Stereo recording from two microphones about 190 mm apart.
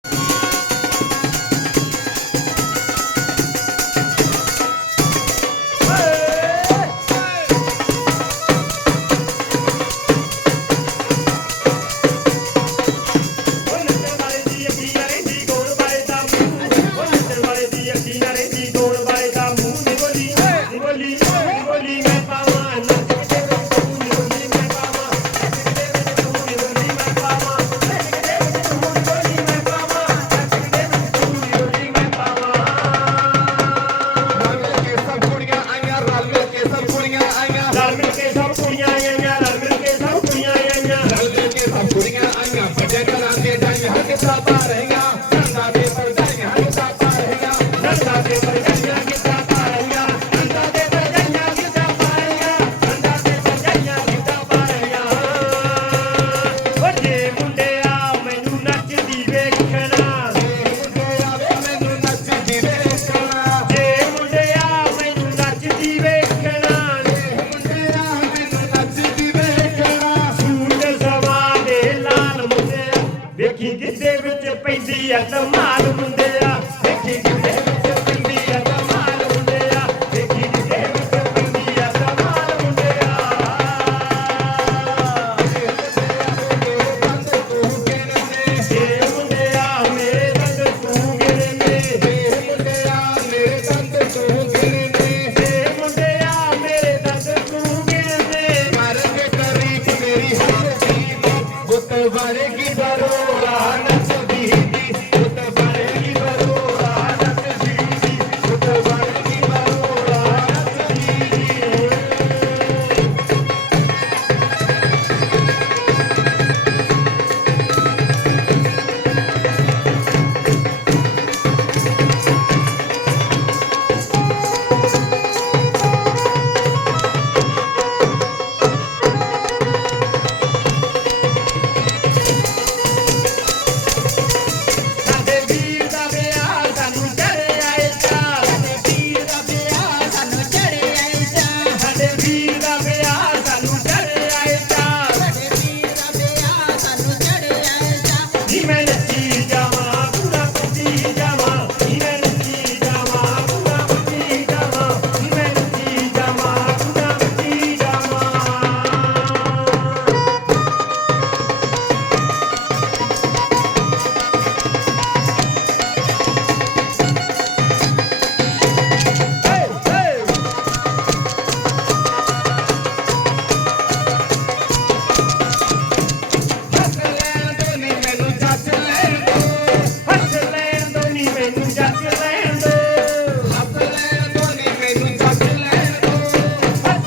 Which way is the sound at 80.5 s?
10° left (ahead or behind).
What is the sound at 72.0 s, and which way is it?
Music, 35° left (ahead or behind).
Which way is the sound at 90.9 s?
55° left (ahead or behind).